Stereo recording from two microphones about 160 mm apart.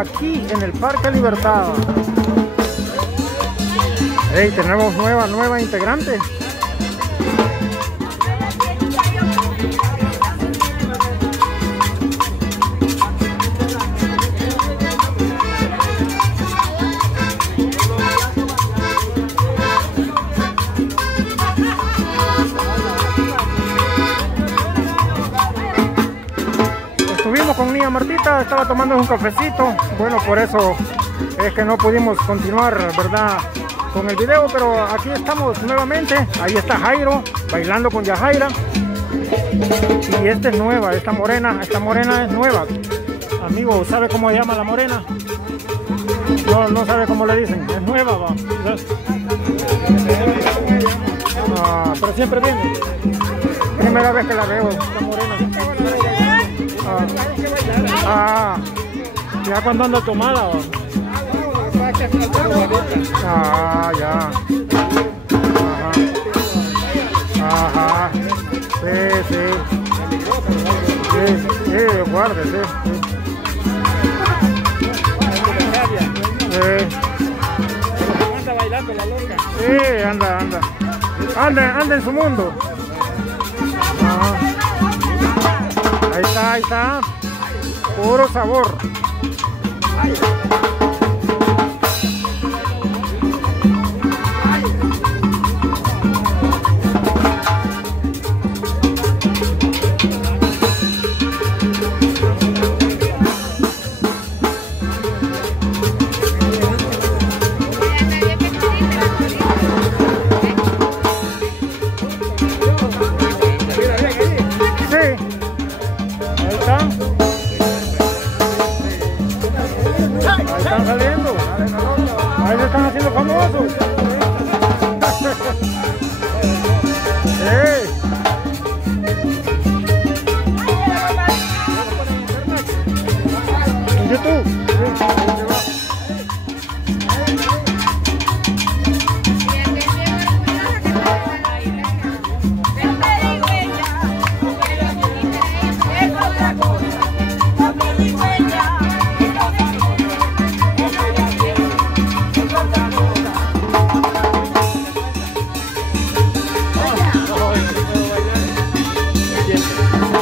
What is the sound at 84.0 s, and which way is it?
Music, 5° right (ahead or behind).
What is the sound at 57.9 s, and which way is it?
Speech, 15° right (ahead or behind).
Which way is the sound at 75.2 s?
10° right (ahead or behind).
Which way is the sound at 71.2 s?
20° right (ahead or behind).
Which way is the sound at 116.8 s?
20° right (ahead or behind).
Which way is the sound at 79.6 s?
10° right (ahead or behind).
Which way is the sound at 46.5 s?
30° right (ahead or behind).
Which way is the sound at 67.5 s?
25° right (ahead or behind).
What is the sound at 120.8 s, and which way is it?
Speech, 15° right (ahead or behind).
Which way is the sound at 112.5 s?
15° right (ahead or behind).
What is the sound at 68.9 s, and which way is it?
Speech, 25° right (ahead or behind).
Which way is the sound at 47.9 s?
40° right (ahead or behind).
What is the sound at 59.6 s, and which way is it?
Speech, 35° right (ahead or behind).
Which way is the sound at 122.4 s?
15° right (ahead or behind).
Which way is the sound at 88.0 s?
10° right (ahead or behind).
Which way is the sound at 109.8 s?
15° right (ahead or behind).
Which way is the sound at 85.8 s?
10° right (ahead or behind).